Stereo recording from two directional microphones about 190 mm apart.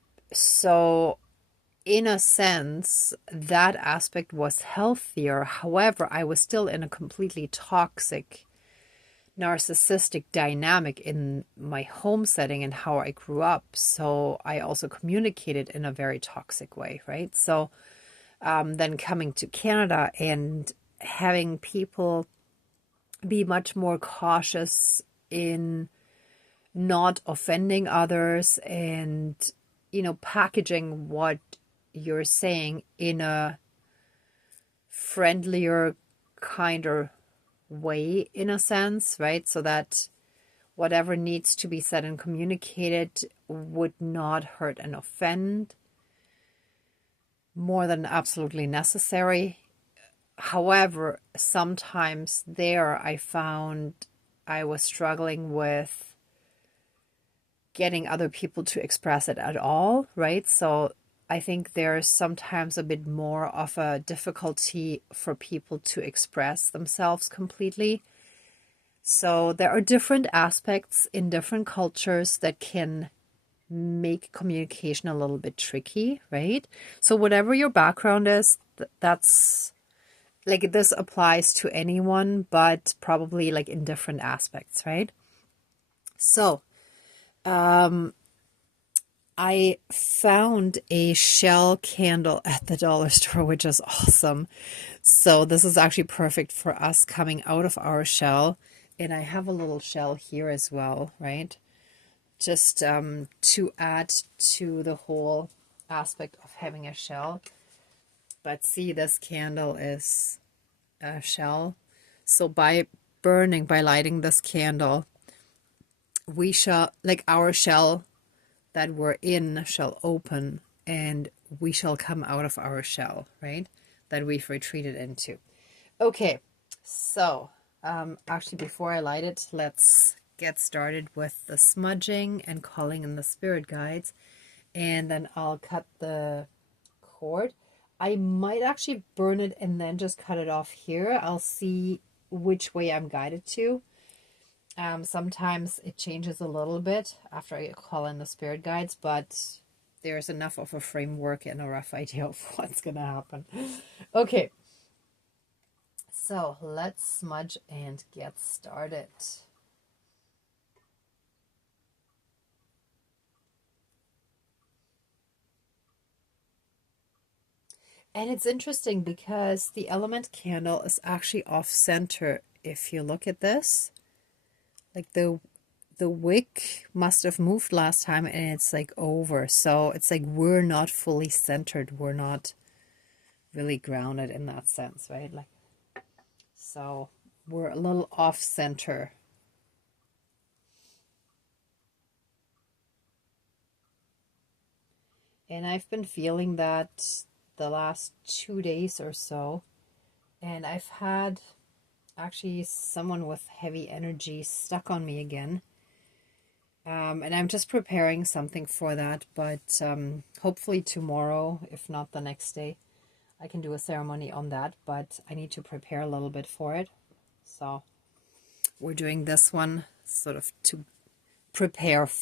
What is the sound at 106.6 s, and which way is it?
Speech, 10° left (ahead or behind).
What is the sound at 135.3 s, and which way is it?
Speech, 35° left (ahead or behind).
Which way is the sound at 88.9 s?
30° left (ahead or behind).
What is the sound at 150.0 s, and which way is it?
Speech, 60° left (ahead or behind).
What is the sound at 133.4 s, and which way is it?
Speech, 70° left (ahead or behind).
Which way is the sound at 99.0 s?
70° left (ahead or behind).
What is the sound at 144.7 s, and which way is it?
Speech, 30° left (ahead or behind).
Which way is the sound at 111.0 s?
50° left (ahead or behind).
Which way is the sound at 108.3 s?
40° left (ahead or behind).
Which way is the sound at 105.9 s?
25° left (ahead or behind).